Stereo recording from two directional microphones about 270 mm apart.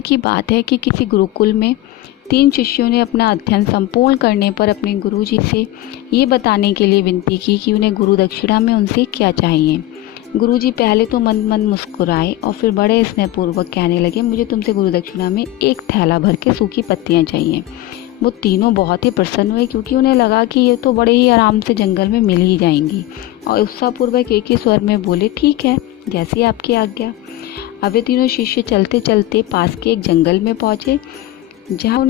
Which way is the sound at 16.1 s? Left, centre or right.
Left.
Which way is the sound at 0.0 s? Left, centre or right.
Left.